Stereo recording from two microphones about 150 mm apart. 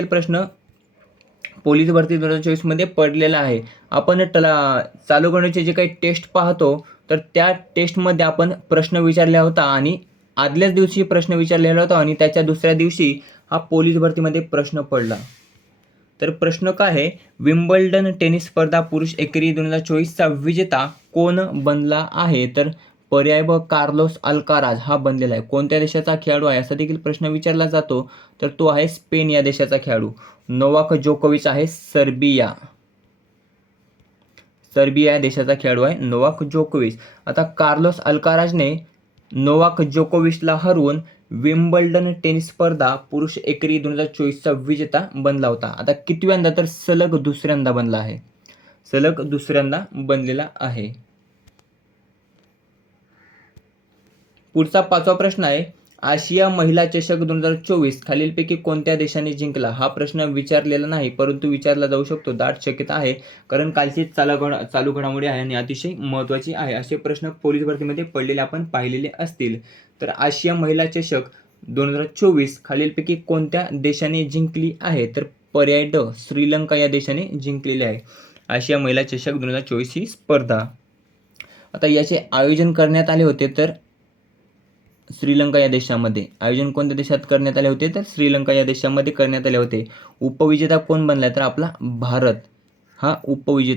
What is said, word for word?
प्रश्न पोलीस भरती दोन हजार चोवीसमध्ये पडलेला आहे. आपण तला चालू घडामोडीचे जे काही टेस्ट पाहतो तर त्या टेस्टमध्ये आपण प्रश्न विचारला होता आणि आदल्याच दिवशी प्रश्न विचारलेला होता आणि त्याच्या दुसऱ्या दिवशी हा पोलीस भरतीमध्ये प्रश्न पडला. तर प्रश्न काय आहे, विम्बल्डन टेनिस स्पर्धा पुरुष एकेरी दोन हजार चोवीसचा विजेता कोण बनला आहे? तर पर्याय ब कार्लोस अल्काराज हा बनलेला आहे. कोणत्या देशाचा खेळाडू आहे असा देखील प्रश्न विचारला जातो, तर तो आहे स्पेन या देशाचा खेळाडू. नोवाक जोकोविच आहे सर्बिया सर्बिया या देशाचा खेळाडू आहे नोवाक जोकोविच. आता कार्लोस अल्काराजने नोवाक जोकोविचला हरवून विम्बल्डन टेनिस स्पर्धा पुरुष एकेरी दोन हजार चोवीसचा विजेता बनला होता. आता कितव्यांदा? तर सलग दुसऱ्यांदा बनला आहे सलग दुसऱ्यांदा बनलेला आहे. पुढचा पाचवा प्रश्न आहे, आशिया महिला चषक दोन हजार चोवीस खालीलपैकी कोणत्या देशाने जिंकला? हा प्रश्न विचारलेला नाही परंतु विचारला जाऊ शकतो, दाट शक्यता आहे, कारण कालची चालू घडा चालू घडामोडी आहे आणि अतिशय महत्त्वाची आहे. असे प्रश्न पोलीस भरतीमध्ये पडलेले आपण पाहिलेले असतील. तर आशिया महिला चषक दोन हजार चोवीस खालीलपैकी कोणत्या देशाने जिंकली आहे? तर पर्याय ड श्रीलंका या देशाने जिंकलेली आहे आशिया महिला चषक दोन हजार चोवीस ही स्पर्धा. आता याचे आयोजन करण्यात आले होते तर श्रीलंका या देशामध्ये. आयोजन कोणत्या देशात करण्यात आले होते? तर श्रीलंका या देशामध्ये करण्यात आले होते. उपविजेता कोण बनला? तर आपला भारत हा उपविजेता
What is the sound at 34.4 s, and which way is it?
Speech, 30° right (ahead or behind).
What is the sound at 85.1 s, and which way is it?
Speech, 35° right (ahead or behind).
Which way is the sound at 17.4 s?
5° right (ahead or behind).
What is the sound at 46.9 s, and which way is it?
Speech, 30° right (ahead or behind).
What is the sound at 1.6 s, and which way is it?
Speech, 30° right (ahead or behind).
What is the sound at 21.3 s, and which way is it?
Speech, 20° right (ahead or behind).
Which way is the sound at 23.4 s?
30° right (ahead or behind).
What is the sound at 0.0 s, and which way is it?
Speech, 30° right (ahead or behind).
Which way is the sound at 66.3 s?
30° right (ahead or behind).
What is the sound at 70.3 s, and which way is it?
Speech, 25° right (ahead or behind).